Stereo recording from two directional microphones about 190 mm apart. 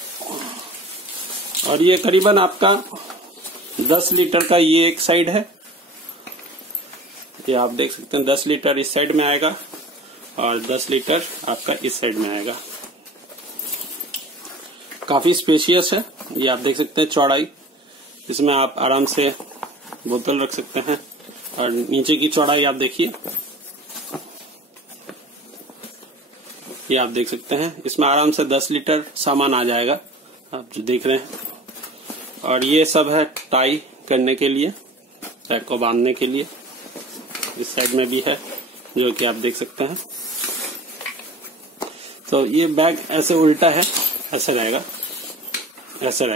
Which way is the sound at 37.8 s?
30° right (ahead or behind).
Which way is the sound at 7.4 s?
30° right (ahead or behind).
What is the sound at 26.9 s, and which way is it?
Speech, 35° right (ahead or behind).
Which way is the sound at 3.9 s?
30° right (ahead or behind).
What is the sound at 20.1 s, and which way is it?
Speech, 35° right (ahead or behind).